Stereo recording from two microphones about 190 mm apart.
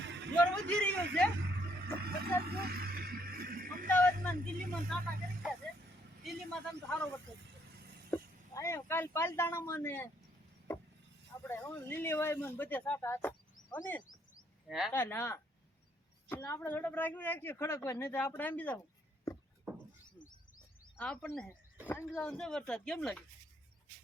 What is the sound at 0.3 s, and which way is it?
A man's voice, 5° left (ahead or behind).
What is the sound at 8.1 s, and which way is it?
Speech, 15° left (ahead or behind).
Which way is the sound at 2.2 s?
55° right (ahead or behind).